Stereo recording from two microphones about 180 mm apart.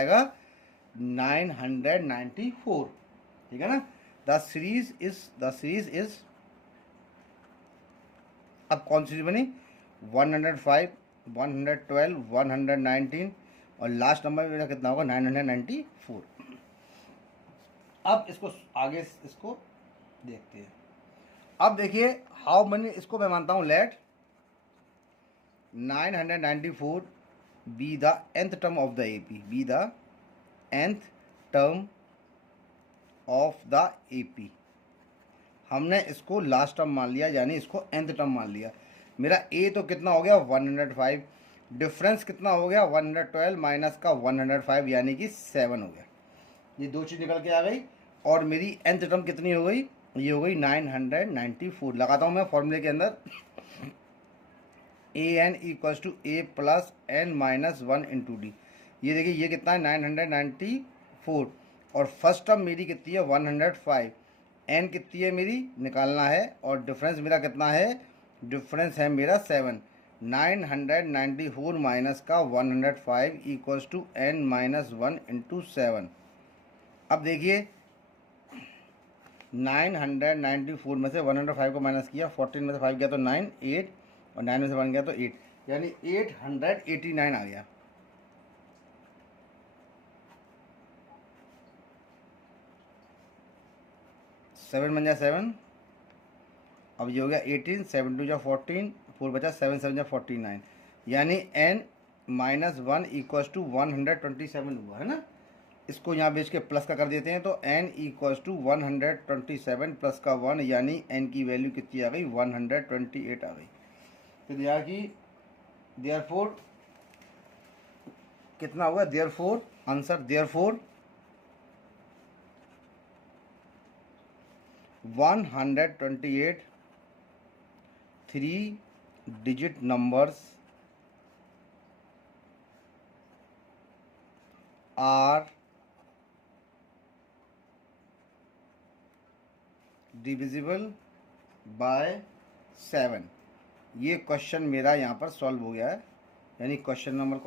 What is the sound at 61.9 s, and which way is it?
Speech, 45° left (ahead or behind).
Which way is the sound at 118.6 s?
10° left (ahead or behind).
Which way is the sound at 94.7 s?
45° left (ahead or behind).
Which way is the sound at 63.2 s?
40° left (ahead or behind).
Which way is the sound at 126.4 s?
40° left (ahead or behind).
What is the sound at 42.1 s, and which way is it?
Speech, 40° left (ahead or behind).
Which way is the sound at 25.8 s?
45° left (ahead or behind).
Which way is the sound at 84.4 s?
35° left (ahead or behind).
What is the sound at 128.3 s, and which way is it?
Speech, 35° left (ahead or behind).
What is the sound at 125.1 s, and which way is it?
Speech, 40° left (ahead or behind).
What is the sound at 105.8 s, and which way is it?
Speech, 45° left (ahead or behind).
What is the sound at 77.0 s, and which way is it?
Speech, 40° left (ahead or behind).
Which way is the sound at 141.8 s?
50° left (ahead or behind).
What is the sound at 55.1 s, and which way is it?
Speech, 40° left (ahead or behind).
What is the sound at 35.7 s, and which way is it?
Speech, 40° left (ahead or behind).